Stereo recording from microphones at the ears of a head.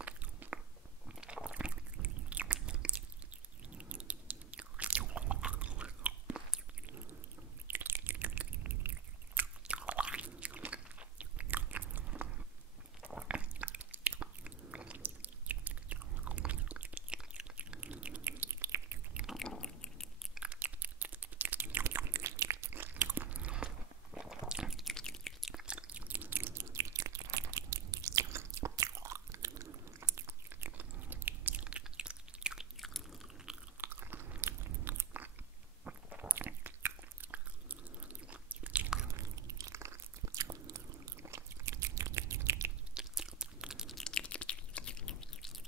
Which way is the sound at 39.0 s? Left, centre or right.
Right.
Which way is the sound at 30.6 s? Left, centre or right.
Right.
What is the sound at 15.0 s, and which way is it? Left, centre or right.
Chewing, right.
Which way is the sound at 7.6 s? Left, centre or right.
Right.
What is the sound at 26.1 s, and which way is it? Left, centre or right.
Chewing, right.